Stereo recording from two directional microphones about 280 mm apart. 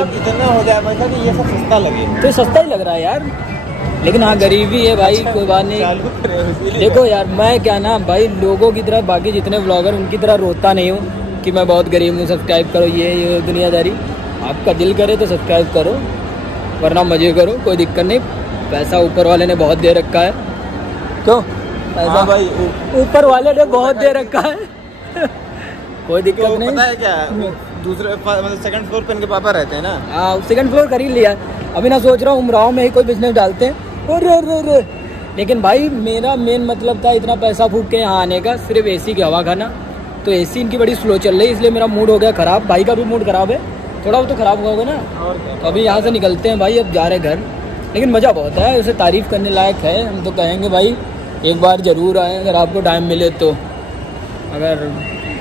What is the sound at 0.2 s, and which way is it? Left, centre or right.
Speech, right.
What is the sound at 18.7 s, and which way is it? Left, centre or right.
Speech, centre.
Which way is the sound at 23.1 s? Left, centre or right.
Centre.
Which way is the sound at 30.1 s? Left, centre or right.
Centre.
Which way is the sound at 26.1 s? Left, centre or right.
Centre.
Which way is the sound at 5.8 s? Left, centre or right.
Right.